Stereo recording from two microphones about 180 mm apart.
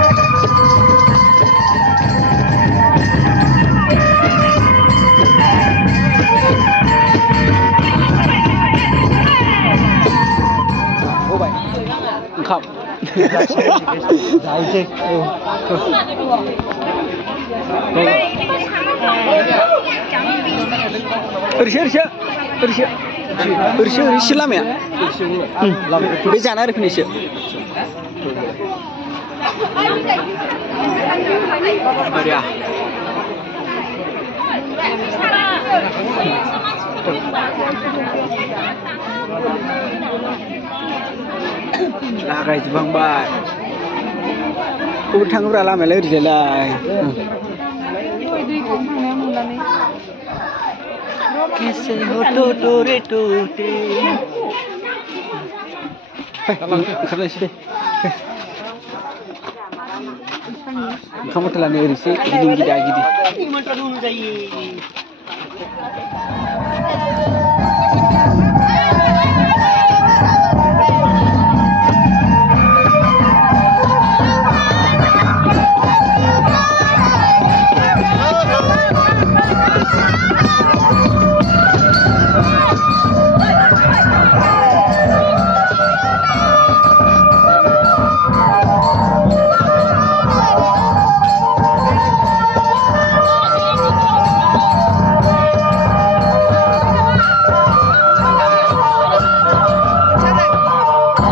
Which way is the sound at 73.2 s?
45° left (ahead or behind).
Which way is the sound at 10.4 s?
25° left (ahead or behind).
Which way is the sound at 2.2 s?
75° left (ahead or behind).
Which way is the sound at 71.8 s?
50° left (ahead or behind).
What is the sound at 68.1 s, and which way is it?
Music, 60° right (ahead or behind).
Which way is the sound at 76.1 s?
35° right (ahead or behind).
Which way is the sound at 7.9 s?
40° left (ahead or behind).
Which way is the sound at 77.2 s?
50° right (ahead or behind).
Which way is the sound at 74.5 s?
70° left (ahead or behind).